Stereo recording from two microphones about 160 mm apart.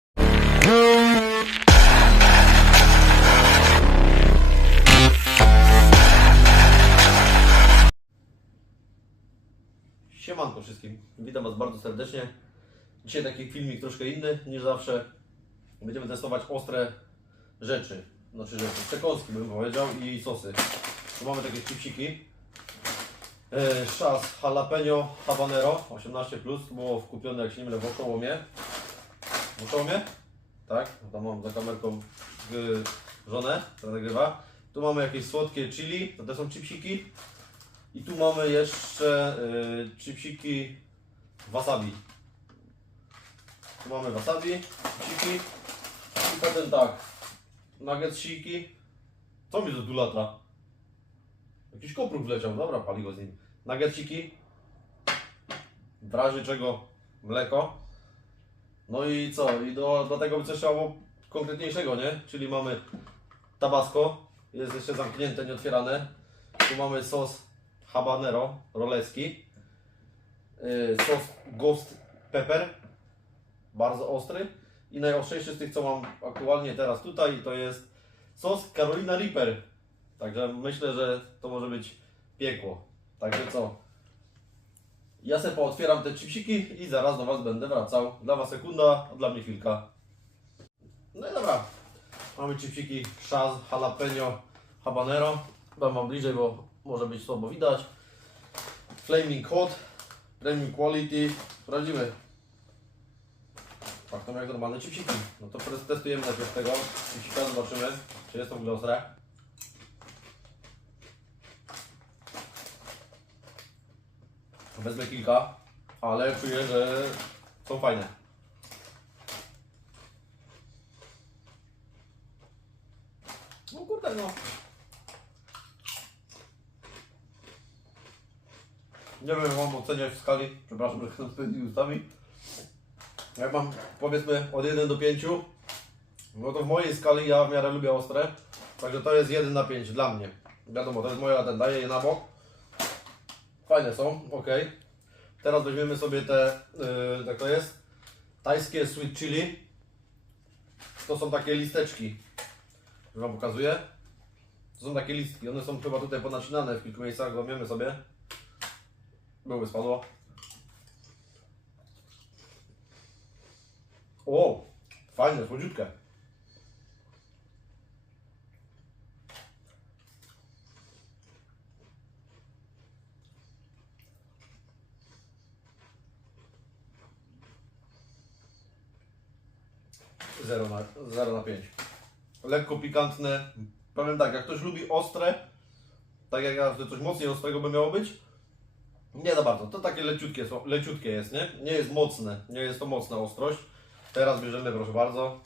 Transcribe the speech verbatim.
Siemanko wszystkim, witam Was bardzo serdecznie. Dzisiaj taki filmik troszkę inny niż zawsze. Będziemy testować ostre rzeczy, znaczy rzeczy, przekąski bym powiedział i sosy. Tu mamy takie chipsiki. Szas jalapeno habanero osiemnaście plus, to było kupione, jak się nie mylę, w Oszołomie. W Oszołomie? Tak, tam mam za kamerką żonę, która nagrywa. Tu mamy jakieś słodkie chili, to te są chipsiki. I tu mamy jeszcze y, chipsiki wasabi. Tu mamy wasabi, chipsiki. I potem tak, nuggetsiki. Co mi to tu lata? Jakiś kopruk wleciał, dobra, pali go z nim. Nuggetsiki. W razie czego mleko. No i co? I do, do tego by coś trzeba konkretniejszego, nie? Czyli mamy tabasco. Jest jeszcze zamknięte, nieotwierane. Tu mamy sos habanero rolecki, yy, sos ghost pepper, bardzo ostry, i najostrzejszy z tych, co mam aktualnie teraz tutaj, to jest sos Carolina Reaper. Także myślę, że to może być piekło. Także co? Ja sobie pootwieram te chipsiki i zaraz do Was będę wracał. Dla Was sekunda, a dla mnie chwilka. No i dobra, mamy chipsiki szas jalapeno habanero. Dam Wam bliżej, bo może być słabo widać. Flaming hot, premium quality. Sprawdzimy. Pachną jak normalne chipsiki. No to testujemy najpierw tego chipsika, zobaczymy, czy jest to w ogóle ostre. Wezmę kilka, ale czuję, że są fajne. No kurde, no. Nie wiem, jak mam oceniać w skali, przepraszam, że chcę spędzić ustami. Jak mam, powiedzmy, od jeden do pięciu, no to w mojej skali ja w miarę lubię ostre. Także to jest jeden na pięć dla mnie. Wiadomo, to jest moja, ten daję je na bok. Fajne są, ok. Teraz weźmiemy sobie te, yy, tak to jest, tajskie sweet chili. To są takie listeczki, że Wam pokazuję. To są takie listki, one są chyba tutaj ponacinane w kilku miejscach, złamiemy sobie. Byłby spadło. O, fajne, słodziutkie. zero na pięć. Lekko pikantne. Powiem tak, jak ktoś lubi ostre, tak jak ja, że coś mocniej ostrego by miało być, nie za bardzo. To takie leciutkie, leciutkie jest, nie? Nie jest mocne, nie jest to mocna ostrość. Teraz bierzemy, proszę bardzo.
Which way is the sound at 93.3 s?
10° left (ahead or behind).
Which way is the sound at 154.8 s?
5° left (ahead or behind).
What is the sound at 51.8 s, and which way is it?
Speech, 10° left (ahead or behind).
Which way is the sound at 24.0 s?
10° left (ahead or behind).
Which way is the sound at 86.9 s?
10° left (ahead or behind).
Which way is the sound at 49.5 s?
5° left (ahead or behind).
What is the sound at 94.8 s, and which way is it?
Speech, 5° left (ahead or behind).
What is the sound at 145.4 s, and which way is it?
A man's voice, 10° left (ahead or behind).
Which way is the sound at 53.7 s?
5° left (ahead or behind).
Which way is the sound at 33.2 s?
10° left (ahead or behind).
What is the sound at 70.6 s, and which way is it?
Speech, 10° left (ahead or behind).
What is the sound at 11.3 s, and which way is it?
Speech, 10° left (ahead or behind).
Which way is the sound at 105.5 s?
10° left (ahead or behind).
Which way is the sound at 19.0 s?
15° left (ahead or behind).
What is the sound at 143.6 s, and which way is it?
A man's voice, 10° left (ahead or behind).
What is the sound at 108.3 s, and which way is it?
Speech, 10° left (ahead or behind).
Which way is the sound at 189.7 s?
5° left (ahead or behind).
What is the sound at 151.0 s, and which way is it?
A man's voice, 10° left (ahead or behind).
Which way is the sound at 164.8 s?
5° left (ahead or behind).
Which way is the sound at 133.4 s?
10° left (ahead or behind).